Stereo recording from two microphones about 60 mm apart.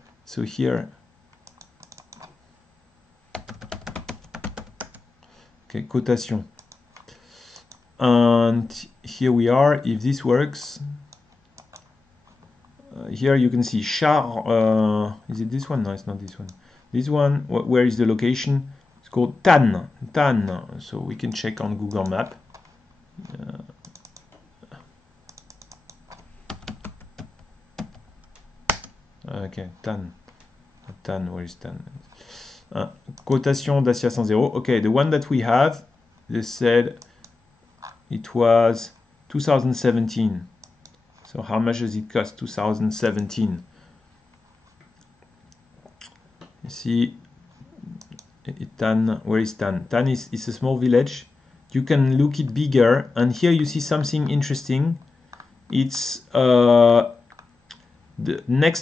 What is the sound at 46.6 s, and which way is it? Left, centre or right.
Speech, centre.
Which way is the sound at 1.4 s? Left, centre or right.
Right.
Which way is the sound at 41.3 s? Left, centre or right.
Centre.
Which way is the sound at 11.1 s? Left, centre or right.
Right.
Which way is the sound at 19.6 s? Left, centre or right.
Centre.